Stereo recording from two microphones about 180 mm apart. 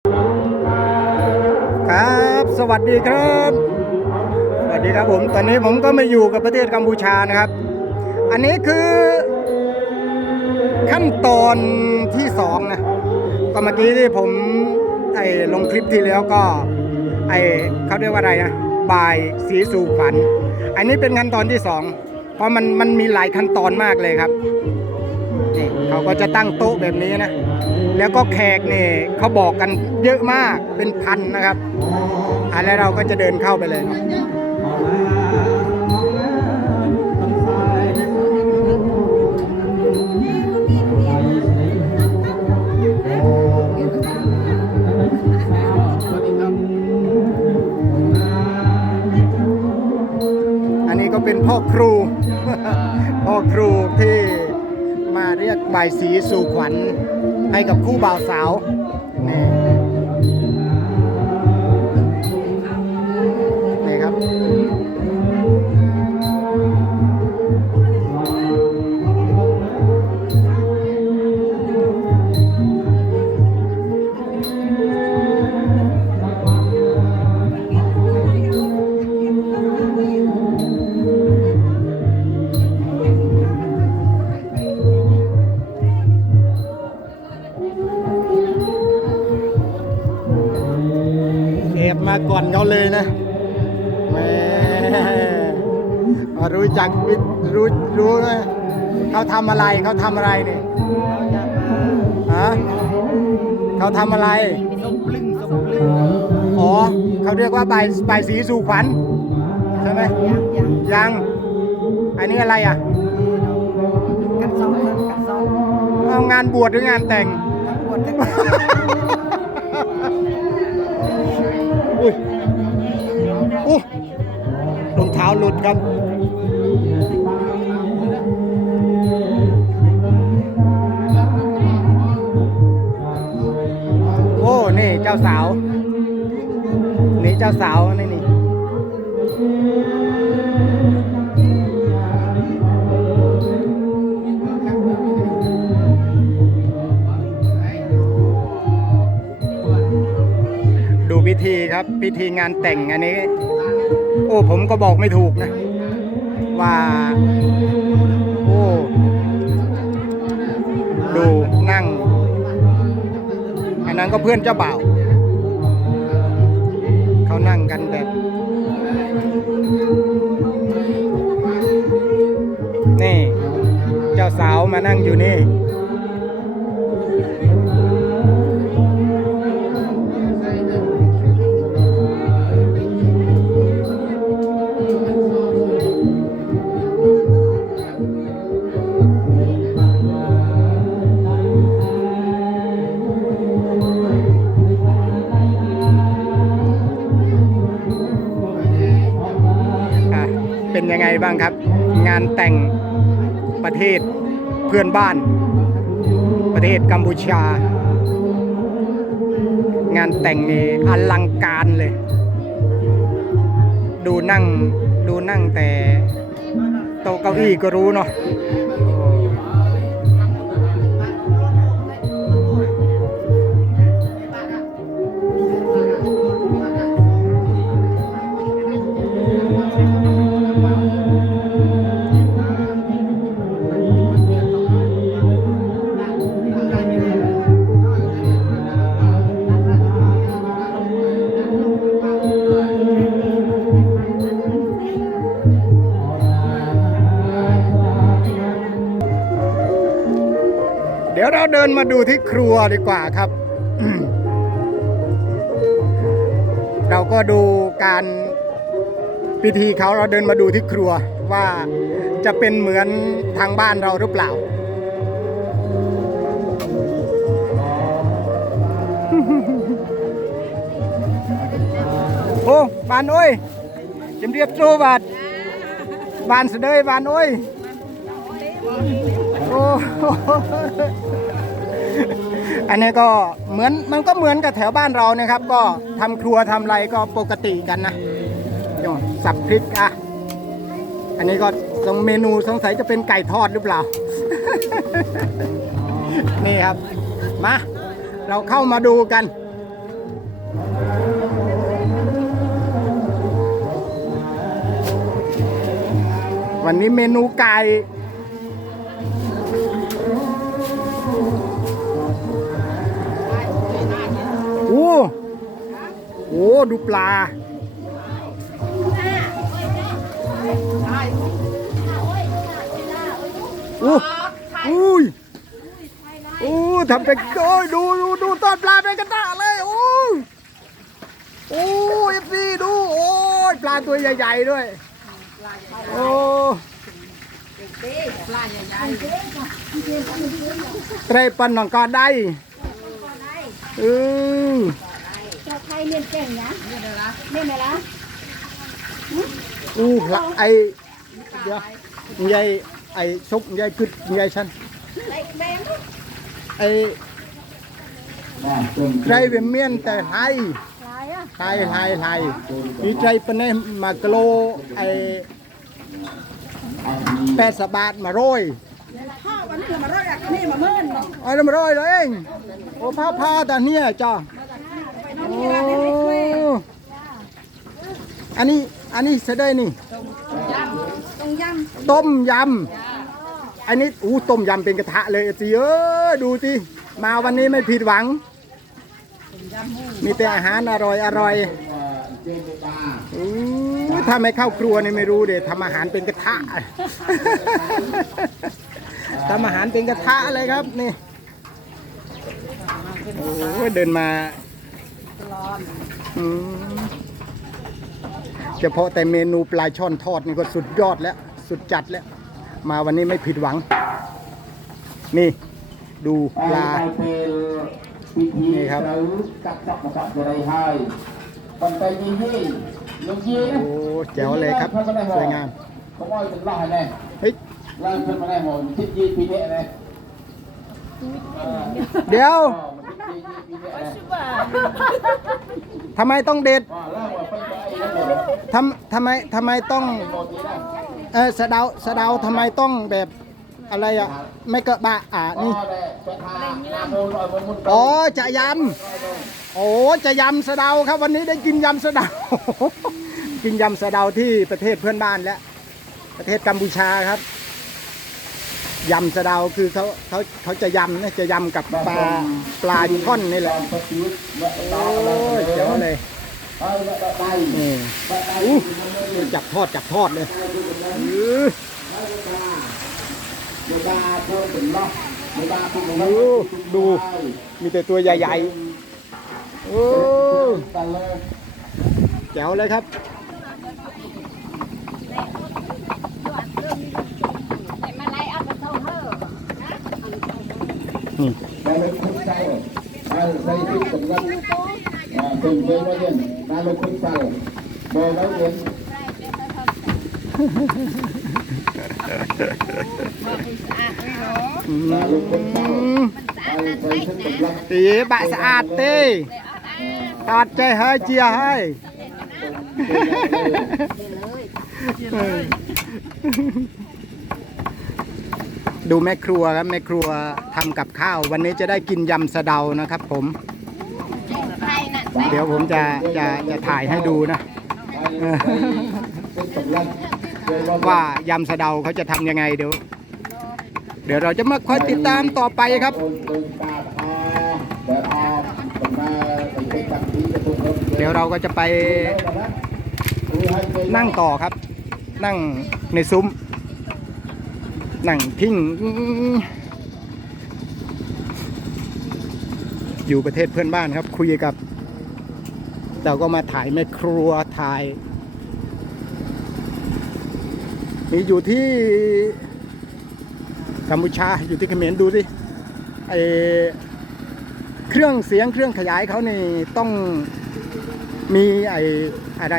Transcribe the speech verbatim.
ครับสวัสดีครับสวัสดีครับผมตอนนี้ผมก็มาอยู่กับประเทศกัมพูชานะครับอันนี้คือขั้นตอนที่สองนะก็เมื่อกี้ที่ผมไอ้ลงคลิปที่แล้วก็ไอ้เขาเรียกว่าอะไรนะบ่ายสีสู่ฝันอันนี้เป็นขั้นตอนที่สองเพราะมันมันมีหลายขั้นตอนมากเลยครับนี่เขาก็จะตั้งโต๊ะแบบนี้นะแล้วก็แขกนี่เขาบอกกันเยอะมากเป็นพันนะครับอ่ะแล้วเราก็จะเดินเข้าไปเลยเนาะอันนี้ก็เป็นพ่อครู พ่อครูที่มาเรียกบ่ายสีสู่ขวัญให้กับคู่บ่าวสาวนี่นี่ครับมาก่อนเขาเลยนะแม่รู้จักรู้รู้ไหมเขาทำอะไรเขาทำอะไรนี่ฮะเขาทำอะไรส้มปลึ้งส้มปลึ้งอ๋อเขาเรียกว่าใบใบสีสู่ขวัญใช่ไหมยังยังอันนี้อะไรอ่ะกันซ้อมกันซ้อมเอางานบวชหรืองานแต่งบวชอุ้ยอู้รองเท้าหลุดครับโอ้นี่เจ้าสาวนี่เจ้าสาวนี่นี่พิธีครับพิธีงานแต่งอันนี้โอ้ผมก็บอกไม่ถูกนะว่าโอ้ดูนั่งอันนั้นก็เพื่อนเจ้าบ่าวเขานั่งกันแบบนี่เจ้าสาวมานั่งอยู่นี่เป็นยังไงบ้างครับงานแต่งประเทศเพื่อนบ้านประเทศกัมพูชางานแต่งนี่อลังการเลยดูนั่งดูนั่งแต่โต๊ะเก้าอี้ก็รู้เนาะเดี๋ยวเราเดินมาดูที่ครัวดีกว่าครับ เราก็ดูการพิธีเขาเราเดินมาดูที่ครัวว่าจะเป็นเหมือนทางบ้านเราหรือเปล่า โอ้บานโอ้ยจำเรียบโซ่บาดบานเสด็จบานโอ้ยโอ้อันนี้ก็เหมือนมันก็เหมือนกับแถวบ้านเราเนี่ยครับก็ทำครัวทำอะไรก็ปกติกันนะสับพริกอ่ะอันนี้ก็ตรงเมนูสงสัยจะเป็นไก่ทอดหรือเปล่า นี่ครับมาเราเข้ามาดูกัน วันนี้เมนูไก่โอ้โหดูปลาโอ้อุ้ยโอ้ทำเป็นโอ้ยดูดูดูต้นปลาเป็นกระตาเลยโอ้โอ้เอฟซีดูโอ้ยปลาตัวใหญ่ๆด้วยโอ้ปลาใหญ่ๆไตรปันหนองกอได้เออชาวไทยเรียนเก่งนะเรียนอะไรเรียนอะไรอู้พระไอเดี๋ยวยายไอซุกยายกึดยายฉันไอไตรเวียนเมียนแต่ไทยไทยไทยไทยมีไตรปนเนมากโลไอแปดสบาทมาโรยพ่อวันนี้มาโรยอ่ะนี่มาเมินไอ้มาโรยเลยเองโอ้ผ้าผ้าแต่เนี่ยจ้าโอ้อันนี้อันนี้เสด็จนี่ต้มยำต้มยำอันนี้อู้ต้มยำเป็นกระทะเลยสิเออดูสิมาวันนี้ไม่ผิดหวังมีแต่อาหารอร่อยอร่อยถ้าไม่เข้าครัวนี่ไม่รู้เด็ดทำอาหารเป็นกระทะทำอาหารเป็นกระทะเลยครับนี่โอ้เดินมาเฉพาะแต่เมนูปลาช่อนทอดนี่ก็สุดยอดแล้วสุดจัดแล้วมาวันนี้ไม่ผิดหวังนี่ดูปลานี่ครับโอ้แจ๋วเลยครับสวยงามเฮ้ยเดี๋ยวทำไมต้องเด็ดทำทำไมทำไมต้องเออสะเดาสะเดาทำไมต้องแบบอะไรอ่ะไม่เกะบะอ่ะนี่อ๋อจะยำโอ้จะยำสะเดาครับวันนี้ได้กินยำสะเดากินยำสะเดาที่ประเทศเพื่อนบ้านแล้วประเทศกัมพูชาครับยำสะเดาคือเขาเขาเขาจะยำนะจะยำกับปลาปลาช่อนนี่แหละโอ้ยเจ๋วเลยนี่อู้จับทอดจับทอดเลยดูดูมีแต่ตัวใหญ่ๆโอ้แจ๋วเลยครับนี่ตีบะสะอาดตีตอดใจให้เจียให้ดูแม่ครัวครับแม่ครัวทำกับข้าววันนี้จะได้กินยำสะเดานะครับผมเดี๋ยวผมจะจะจะถ่ายให้ดูนะว่ายำสะเดาเขาจะทำยังไงเดี๋ยวเดี๋ยวเราจะมาคอยติดตามต่อไปครับเดี๋ยวเราก็จะไปนั่งต่อครับนั่งในซุ้มนั่งพิ้งอยู่ประเทศเพื่อนบ้านครับคุยกับเราก็มาถ่ายแม่ครัวถ่ายนี่อยู่ที่กัมพูชาอยู่ที่เขมรดูสิไอเครื่องเสียงเครื่องขยายเขานี่ต้องมีไออะไร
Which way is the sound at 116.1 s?
10° left (ahead or behind).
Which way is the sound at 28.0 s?
15° left (ahead or behind).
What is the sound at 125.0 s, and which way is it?
Music, 50° left (ahead or behind).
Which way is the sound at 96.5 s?
20° left (ahead or behind).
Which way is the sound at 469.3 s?
25° left (ahead or behind).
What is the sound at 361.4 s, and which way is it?
Speech, 20° left (ahead or behind).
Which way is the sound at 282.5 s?
15° left (ahead or behind).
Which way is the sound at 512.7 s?
5° left (ahead or behind).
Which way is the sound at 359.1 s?
15° left (ahead or behind).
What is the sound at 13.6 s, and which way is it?
A man's voice, 15° left (ahead or behind).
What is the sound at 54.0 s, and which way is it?
Music, 20° left (ahead or behind).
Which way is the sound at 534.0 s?
10° left (ahead or behind).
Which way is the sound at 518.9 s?
15° left (ahead or behind).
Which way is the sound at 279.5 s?
15° left (ahead or behind).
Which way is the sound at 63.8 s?
25° left (ahead or behind).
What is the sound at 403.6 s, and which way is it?
Speech, 5° left (ahead or behind).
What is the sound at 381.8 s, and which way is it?
Speech, 15° left (ahead or behind).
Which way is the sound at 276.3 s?
15° left (ahead or behind).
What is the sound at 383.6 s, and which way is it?
Speech, 15° left (ahead or behind).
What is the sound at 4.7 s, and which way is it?
A man's voice, 15° left (ahead or behind).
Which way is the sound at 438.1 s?
15° left (ahead or behind).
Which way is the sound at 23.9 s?
10° left (ahead or behind).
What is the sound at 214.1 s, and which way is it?
Music, 15° left (ahead or behind).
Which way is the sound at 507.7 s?
Centre (ahead or behind).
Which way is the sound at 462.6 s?
10° left (ahead or behind).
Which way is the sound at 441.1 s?
20° left (ahead or behind).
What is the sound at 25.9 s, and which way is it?
Speech, 15° left (ahead or behind).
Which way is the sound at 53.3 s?
15° left (ahead or behind).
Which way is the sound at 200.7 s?
10° left (ahead or behind).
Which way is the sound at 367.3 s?
25° left (ahead or behind).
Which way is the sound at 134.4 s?
20° left (ahead or behind).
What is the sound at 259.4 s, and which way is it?
A man's voice, 20° left (ahead or behind).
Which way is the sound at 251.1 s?
15° left (ahead or behind).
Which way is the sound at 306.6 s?
15° left (ahead or behind).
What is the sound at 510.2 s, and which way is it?
Speech, 10° left (ahead or behind).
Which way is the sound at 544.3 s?
10° left (ahead or behind).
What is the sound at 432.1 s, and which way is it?
Speech, 15° left (ahead or behind).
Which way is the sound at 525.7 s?
5° right (ahead or behind).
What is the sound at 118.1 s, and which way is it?
Music, 10° left (ahead or behind).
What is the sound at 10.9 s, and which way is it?
Speech, 10° left (ahead or behind).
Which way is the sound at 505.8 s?
5° right (ahead or behind).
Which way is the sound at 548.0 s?
10° left (ahead or behind).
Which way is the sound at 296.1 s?
25° left (ahead or behind).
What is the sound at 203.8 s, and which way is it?
Speech, 10° left (ahead or behind).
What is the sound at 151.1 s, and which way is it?
Speech, 10° left (ahead or behind).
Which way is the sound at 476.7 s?
20° left (ahead or behind).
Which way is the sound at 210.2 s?
10° left (ahead or behind).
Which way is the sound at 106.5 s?
25° left (ahead or behind).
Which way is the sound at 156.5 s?
15° left (ahead or behind).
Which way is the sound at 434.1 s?
10° left (ahead or behind).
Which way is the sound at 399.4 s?
25° left (ahead or behind).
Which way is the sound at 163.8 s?
10° left (ahead or behind).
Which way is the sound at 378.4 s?
20° left (ahead or behind).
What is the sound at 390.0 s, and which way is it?
Speech, 15° left (ahead or behind).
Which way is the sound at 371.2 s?
15° left (ahead or behind).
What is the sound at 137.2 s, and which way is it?
Music, 10° left (ahead or behind).